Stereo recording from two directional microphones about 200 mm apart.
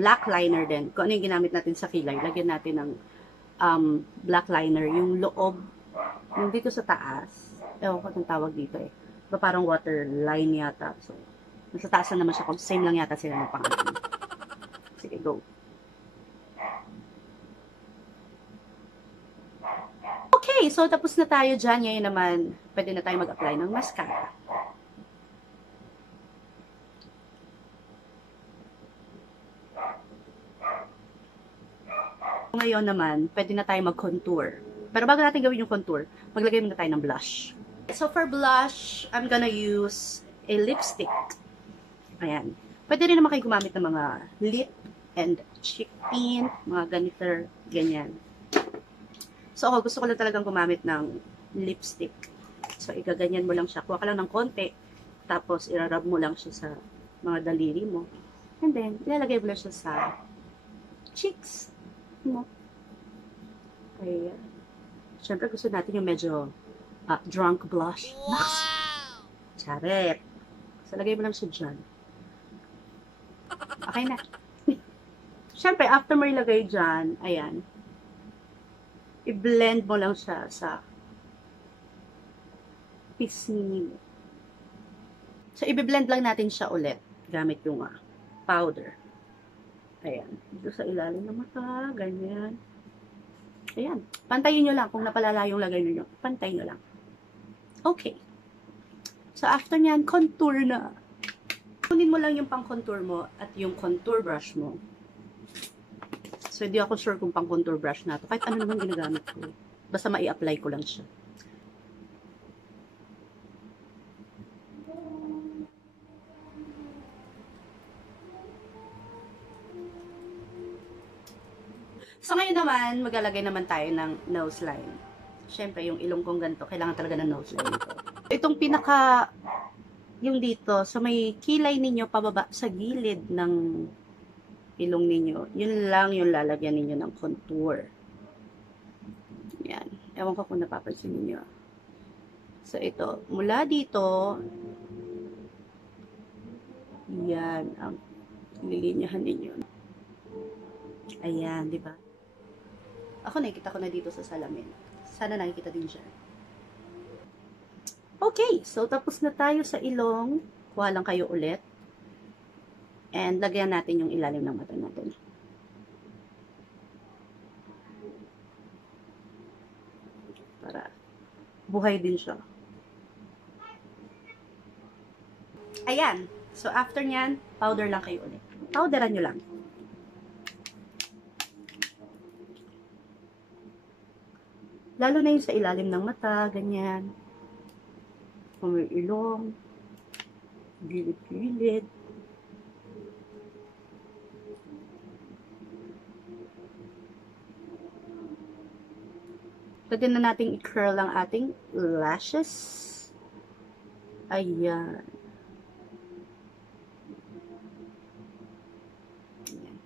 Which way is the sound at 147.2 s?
Centre (ahead or behind).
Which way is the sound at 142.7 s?
5° left (ahead or behind).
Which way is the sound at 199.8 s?
5° left (ahead or behind).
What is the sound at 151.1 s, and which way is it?
Speech, centre (ahead or behind).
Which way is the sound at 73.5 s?
Centre (ahead or behind).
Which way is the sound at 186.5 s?
Centre (ahead or behind).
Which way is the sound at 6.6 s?
10° left (ahead or behind).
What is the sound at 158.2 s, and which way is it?
Speech, 5° left (ahead or behind).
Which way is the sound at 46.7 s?
5° right (ahead or behind).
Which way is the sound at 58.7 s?
5° left (ahead or behind).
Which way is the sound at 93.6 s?
5° left (ahead or behind).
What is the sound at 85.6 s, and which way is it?
A woman's voice, 5° left (ahead or behind).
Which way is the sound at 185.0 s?
10° left (ahead or behind).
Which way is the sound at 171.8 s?
10° left (ahead or behind).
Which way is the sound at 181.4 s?
Centre (ahead or behind).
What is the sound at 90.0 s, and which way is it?
A woman's voice, 5° left (ahead or behind).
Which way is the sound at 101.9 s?
5° left (ahead or behind).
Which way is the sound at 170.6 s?
Centre (ahead or behind).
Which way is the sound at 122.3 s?
5° left (ahead or behind).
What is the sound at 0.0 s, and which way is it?
A woman's voice, 5° left (ahead or behind).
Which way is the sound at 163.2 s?
5° left (ahead or behind).